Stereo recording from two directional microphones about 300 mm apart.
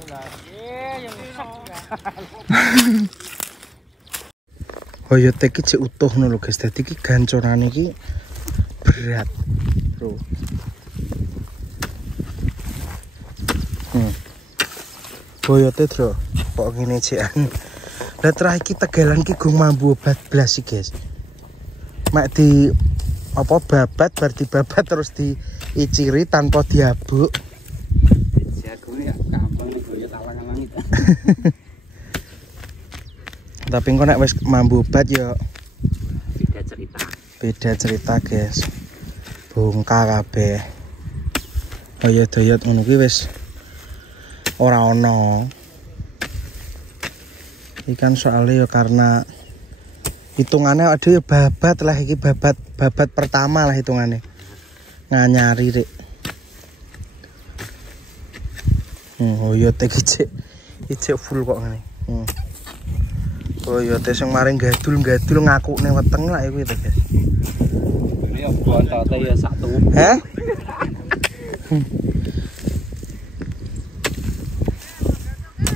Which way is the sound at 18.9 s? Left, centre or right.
Centre.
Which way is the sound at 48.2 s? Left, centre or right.
Right.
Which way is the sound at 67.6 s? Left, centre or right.
Centre.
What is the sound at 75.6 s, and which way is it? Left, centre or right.
Honk, centre.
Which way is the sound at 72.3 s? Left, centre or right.
Centre.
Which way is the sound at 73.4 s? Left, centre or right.
Centre.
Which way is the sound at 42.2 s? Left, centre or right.
Right.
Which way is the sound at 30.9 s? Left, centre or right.
Centre.